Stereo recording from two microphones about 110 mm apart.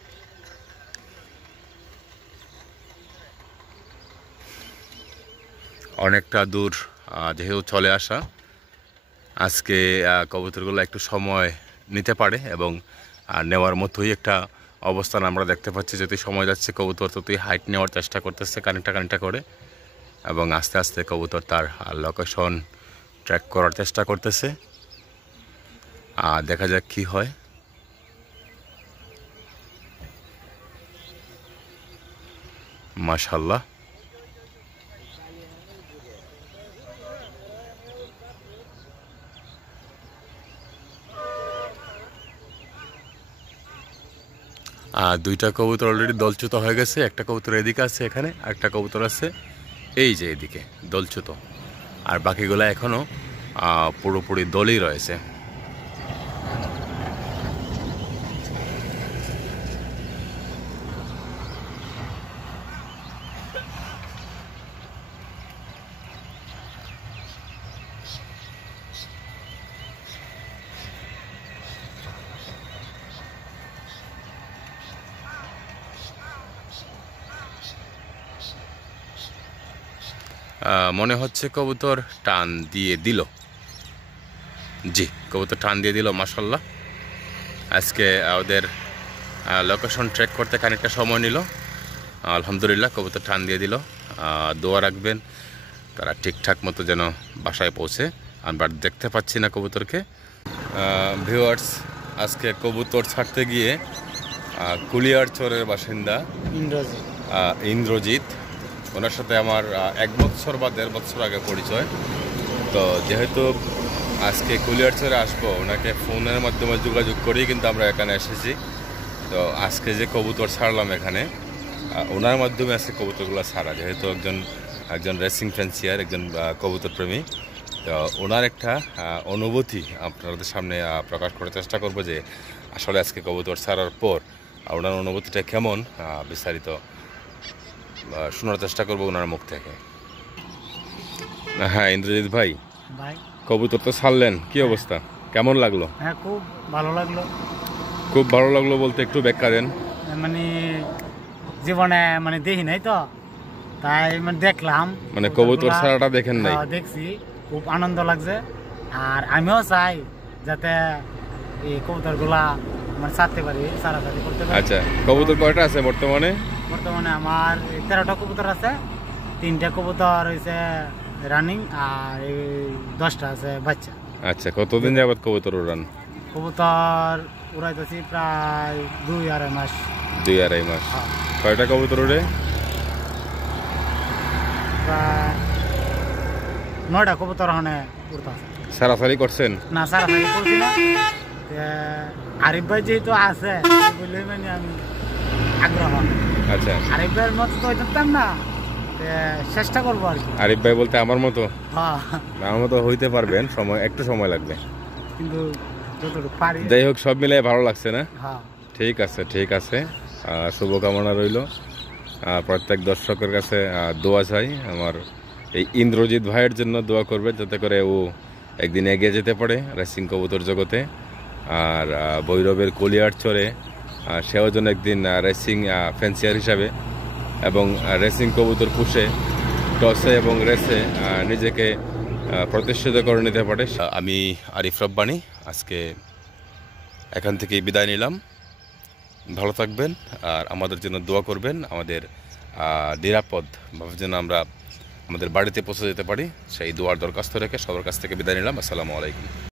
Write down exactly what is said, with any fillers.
অনেকটা দূর যেহেতু চলে আসা, আজকে কবুতরগুলো একটু সময় নিতে পারে এবং নেওয়ার মতোই একটা অবস্থান আমরা দেখতে পাচ্ছি। যতই সময় যাচ্ছে কবুতর ততই হাইট নেওয়ার চেষ্টা করতেছে কানেক্টা কানেক্টা করে, এবং আস্তে আস্তে কবুতর তার লোকেশন ট্র্যাক করার চেষ্টা করতেছে। আর দেখা যাক কি হয়। মাশাআল্লাহ, আর দুইটা কবুতর অলরেডি দলচ্যুত হয়ে গেছে। একটা কবুতর এদিকে আছে, এখানে একটা কবুতর আছে এই যে এদিকে দলচ্যুত, আর বাকিগুলো এখনও পুরোপুরি দলই রয়েছে। মনে হচ্ছে কবুতর টান দিয়ে দিল। জি, কবুতর টান দিয়ে দিল। মাশাআল্লাহ, আজকে ওদের লোকেশন ট্র্যাক করতে খানিকটা সময় নিল। আলহামদুলিল্লাহ, কবুতর টান দিয়ে দিল। দোয়া রাখবেন তারা ঠিকঠাক মতো যেন বাসায় পৌঁছে। আমরা দেখতে পাচ্ছি না কবুতরকে। ভিউয়ার্স, আজকে কবুতর ছাড়তে গিয়ে কুলিয়ারচরের বাসিন্দা ইন্দ্রজিৎ, ওনার সাথে আমার এক বছর বা দেড় বছর আগে পরিচয়। তো যেহেতু আজকে কুলিয়ারচরে আসবো, ওনাকে ফোনের মাধ্যমে যোগাযোগ করেই কিন্তু আমরা এখানে এসেছি। তো আজকে যে কবুতর ছাড়লাম এখানে, ওনার মাধ্যমে আজকে কবুতরগুলো ছাড়া, যেহেতু একজন একজন রেসিং ফ্যান্সিয়ার, একজন কবুতর প্রেমী। তো ওনার একটা অনুভূতি আপনাদের সামনে প্রকাশ করার চেষ্টা করব যে আসলে আজকে কবুতর ছাড়ার পর ওনার অনুভূতিটা কেমন, বিস্তারিত শোনার চেষ্টা করবো ওনার মুখ থেকে। হ্যাঁ ইন্দ্রজিৎ ভাই, ভাই কবুতর তো ছাড়লেন, কি অবস্থা, কেমন লাগলো? হ্যাঁ খুব ভালো লাগলো। খুব ভালো লাগলো বলতে একটু ব্যাখ্যা দেন। মানে জীবনে মানে দেখি নাই তো, তাই মানে দেখলাম। মানে কবুতর ছাড়াটা দেখেন নাই? দেখছি, খুব আনন্দ লাগছে। আর আমিও চাই যাতে এই কবুতরগুলা মানে ছাড়তে পারি, ছাড়াছাড়ি করতে পারি। আচ্ছা, কবুতর কয়টা আছে বর্তমানে? বর্তমানে আমার তেরোটা কবুতর আছে, তিনটা কবুতর হয়েছে রানিং, আর এই দশটা আছে বাচ্চা। আচ্ছা, কতদিন যাবত কবুতর উড়ান? কবুতর উড়াইতেছি প্রায় দুই আড়াই মাস। দুই আড়াই মাস। কয়টা কবুতর উড়ে? প্রায় নয়টা কবুতর ওখানে উড়তেছে। সারাসারি করছেন? না, সারাসারি করছি না। আরিফ ভাই যেহেতু আছে বলে মানে আমি আগ্রহ। আচ্ছা, আরিফ ভাইয়ের মতো তো হইতাম না, চেষ্টা করবো আর কি। আরিফ ভাই বলতে আমার মতো? হ্যাঁ, আমার মতো হইতে পারবেন, সময় একটু সময় লাগবে, কিন্তু যতটুকু পারি। যাই হোক, সব মিলে ভালো লাগছে না? হ্যাঁ, ঠিক আছে ঠিক আছে। শুভকামনা রইল। প্রত্যেক দর্শকের কাছে দোয়া চাই, আমার এই ইন্দ্রজিৎ ভাইয়ের জন্য দোয়া করবেন যাতে করে ও একদিন এগিয়ে যেতে পারে রেসিং কবুতর জগতে। আর ভৈরবের কুলিয়ারচরে সেও যেন একদিন রেসিং ফ্যান্সিয়ার হিসাবে এবং রেসিং কবুতর পুষে টসে এবং রেসে নিজেকে প্রতিষ্ঠিত করে নিতে পারে। আমি আরিফ রব্বানী আজকে এখান থেকে বিদায় নিলাম। ভালো থাকবেন আর আমাদের জন্য দোয়া করবেন, আমাদের নিরাপদভাবে যেন আমরা আমাদের বাড়িতে পৌঁছে যেতে পারি সেই দোয়ার দরখাস্ত রেখে সবার কাছ থেকে বিদায় নিলাম। আসসালামু আলাইকুম।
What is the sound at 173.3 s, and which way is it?
Speech, 15° left (ahead or behind).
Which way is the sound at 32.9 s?
10° left (ahead or behind).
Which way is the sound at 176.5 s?
5° right (ahead or behind).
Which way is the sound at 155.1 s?
10° left (ahead or behind).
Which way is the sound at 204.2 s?
25° left (ahead or behind).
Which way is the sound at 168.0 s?
10° right (ahead or behind).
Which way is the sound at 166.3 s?
45° left (ahead or behind).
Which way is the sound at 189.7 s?
10° right (ahead or behind).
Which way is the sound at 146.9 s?
25° left (ahead or behind).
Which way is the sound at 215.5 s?
10° left (ahead or behind).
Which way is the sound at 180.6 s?
40° left (ahead or behind).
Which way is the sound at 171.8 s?
5° right (ahead or behind).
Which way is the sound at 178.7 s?
25° left (ahead or behind).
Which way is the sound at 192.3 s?
5° right (ahead or behind).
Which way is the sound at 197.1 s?
40° left (ahead or behind).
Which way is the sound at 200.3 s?
15° left (ahead or behind).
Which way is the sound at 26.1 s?
10° left (ahead or behind).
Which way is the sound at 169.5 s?
5° left (ahead or behind).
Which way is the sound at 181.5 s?
15° left (ahead or behind).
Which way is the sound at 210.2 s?
25° left (ahead or behind).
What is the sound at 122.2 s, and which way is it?
Speech, centre (ahead or behind).